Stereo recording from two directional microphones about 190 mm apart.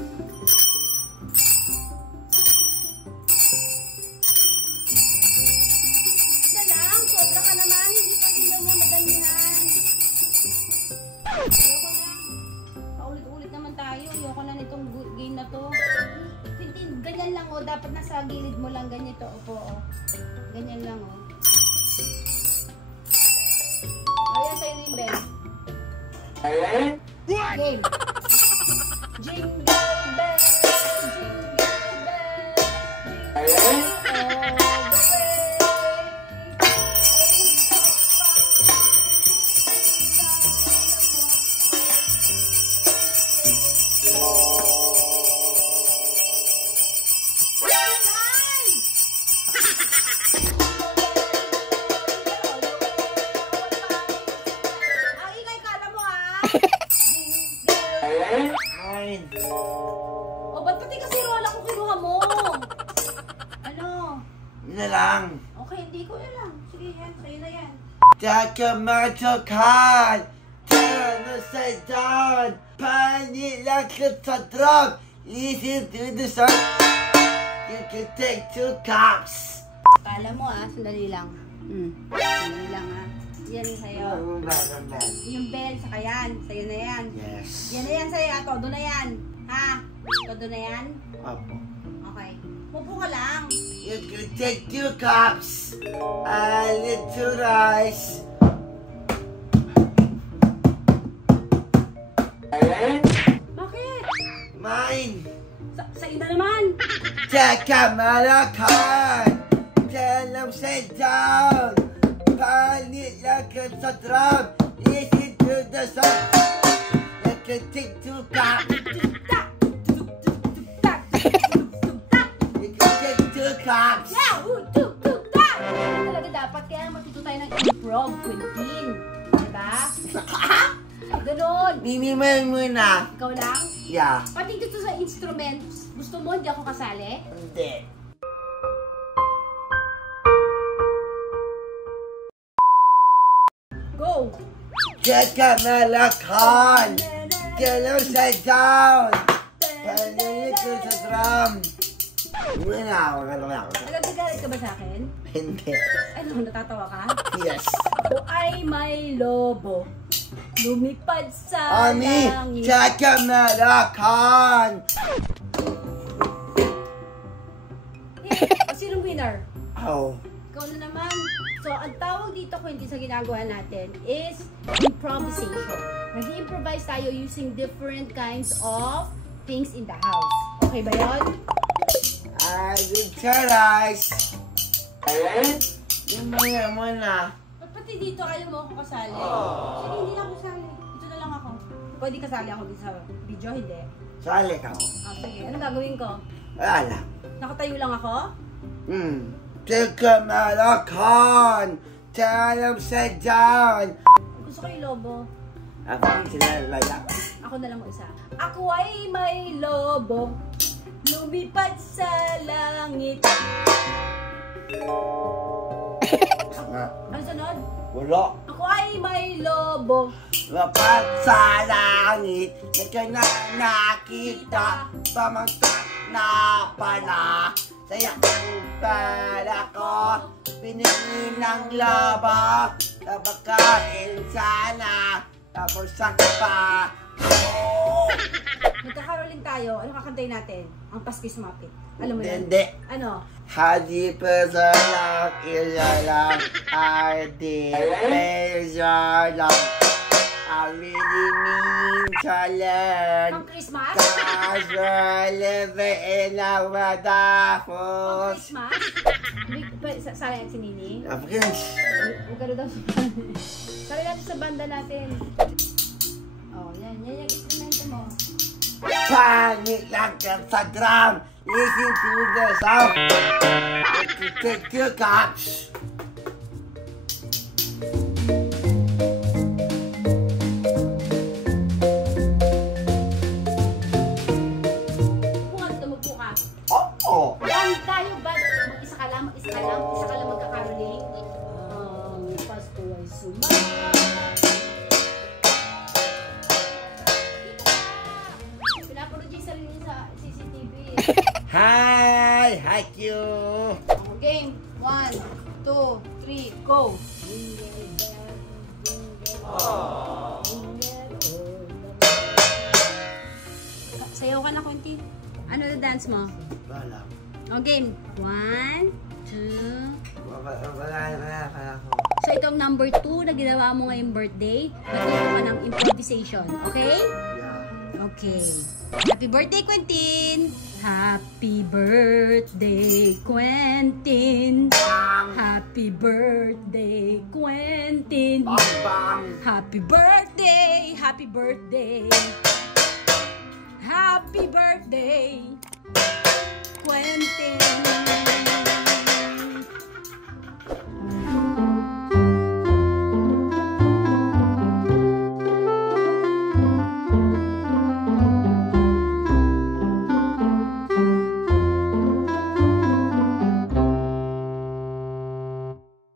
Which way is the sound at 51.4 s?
15° left (ahead or behind).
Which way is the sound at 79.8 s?
Centre (ahead or behind).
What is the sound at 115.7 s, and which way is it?
Music, 10° right (ahead or behind).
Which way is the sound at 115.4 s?
5° left (ahead or behind).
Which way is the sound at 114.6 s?
5° left (ahead or behind).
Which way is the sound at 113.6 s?
5° right (ahead or behind).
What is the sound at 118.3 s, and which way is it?
Music, centre (ahead or behind).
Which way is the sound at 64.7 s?
5° left (ahead or behind).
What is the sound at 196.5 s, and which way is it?
A man's voice, centre (ahead or behind).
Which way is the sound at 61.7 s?
Centre (ahead or behind).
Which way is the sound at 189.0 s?
Centre (ahead or behind).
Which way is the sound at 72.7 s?
5° left (ahead or behind).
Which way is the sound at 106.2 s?
5° left (ahead or behind).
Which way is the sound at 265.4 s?
Centre (ahead or behind).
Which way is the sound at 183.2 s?
Centre (ahead or behind).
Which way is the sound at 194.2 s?
Centre (ahead or behind).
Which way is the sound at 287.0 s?
5° right (ahead or behind).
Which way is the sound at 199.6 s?
Centre (ahead or behind).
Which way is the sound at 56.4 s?
Centre (ahead or behind).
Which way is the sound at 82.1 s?
Centre (ahead or behind).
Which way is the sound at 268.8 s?
Centre (ahead or behind).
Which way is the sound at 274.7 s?
Centre (ahead or behind).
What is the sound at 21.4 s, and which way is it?
Bicycle bell, centre (ahead or behind).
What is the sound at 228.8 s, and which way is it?
Music, centre (ahead or behind).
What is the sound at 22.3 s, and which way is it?
Music, centre (ahead or behind).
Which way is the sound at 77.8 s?
5° left (ahead or behind).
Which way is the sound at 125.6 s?
Centre (ahead or behind).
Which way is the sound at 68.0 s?
Centre (ahead or behind).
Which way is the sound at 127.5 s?
Centre (ahead or behind).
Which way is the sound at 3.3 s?
Centre (ahead or behind).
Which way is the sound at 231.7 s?
Centre (ahead or behind).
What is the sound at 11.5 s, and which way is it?
Music, centre (ahead or behind).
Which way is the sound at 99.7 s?
10° left (ahead or behind).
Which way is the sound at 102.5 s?
Centre (ahead or behind).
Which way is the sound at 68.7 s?
5° left (ahead or behind).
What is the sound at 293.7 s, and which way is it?
Music, 35° left (ahead or behind).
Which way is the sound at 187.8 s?
25° left (ahead or behind).